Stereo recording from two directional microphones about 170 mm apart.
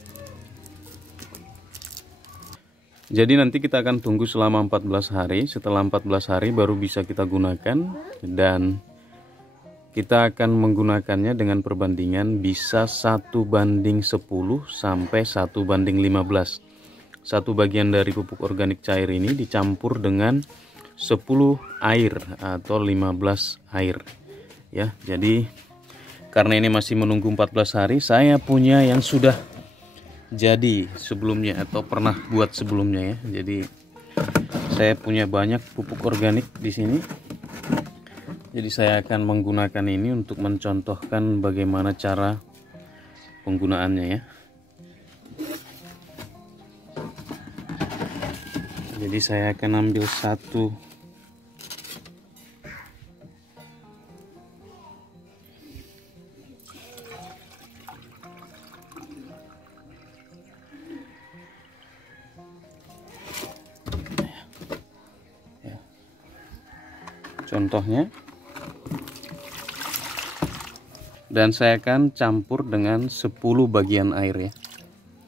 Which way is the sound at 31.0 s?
5° left (ahead or behind).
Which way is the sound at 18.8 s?
10° right (ahead or behind).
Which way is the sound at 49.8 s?
30° right (ahead or behind).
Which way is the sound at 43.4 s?
10° right (ahead or behind).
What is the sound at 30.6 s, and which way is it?
Speech, 20° left (ahead or behind).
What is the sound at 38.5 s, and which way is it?
Speech, 25° left (ahead or behind).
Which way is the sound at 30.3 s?
35° left (ahead or behind).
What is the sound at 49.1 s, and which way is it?
Speech, 15° right (ahead or behind).